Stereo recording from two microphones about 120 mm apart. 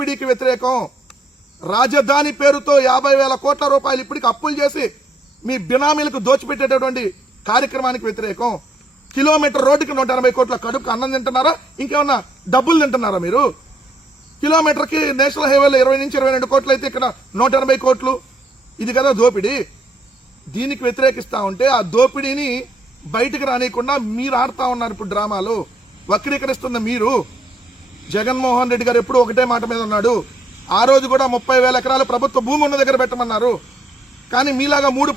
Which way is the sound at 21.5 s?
45° left (ahead or behind).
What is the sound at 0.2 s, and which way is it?
Speech, 40° left (ahead or behind).